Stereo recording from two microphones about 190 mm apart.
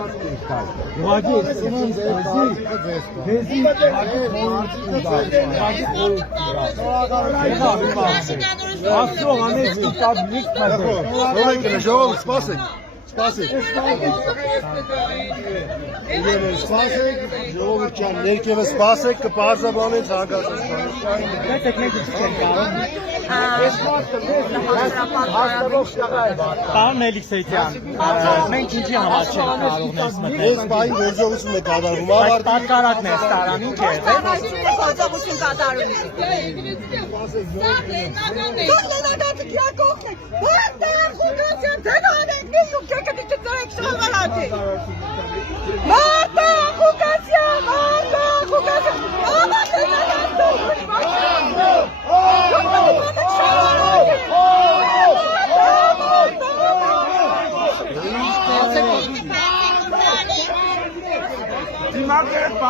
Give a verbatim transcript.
Պարոն Էլիքսեյթյան, մենք ինչի համար չենք կարող ներս մտնել։ Ես բային գործողություն է կատարում, բայց պատկառակն է ստարան, ինչ է եղել։ Գործողություն կատարում։ Market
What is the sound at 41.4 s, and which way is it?
Speech, 60° right (ahead or behind).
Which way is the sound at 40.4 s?
50° right (ahead or behind).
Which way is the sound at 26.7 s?
40° left (ahead or behind).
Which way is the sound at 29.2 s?
25° left (ahead or behind).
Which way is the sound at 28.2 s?
15° left (ahead or behind).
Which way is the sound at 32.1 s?
35° left (ahead or behind).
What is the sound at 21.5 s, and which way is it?
Speech, 70° left (ahead or behind).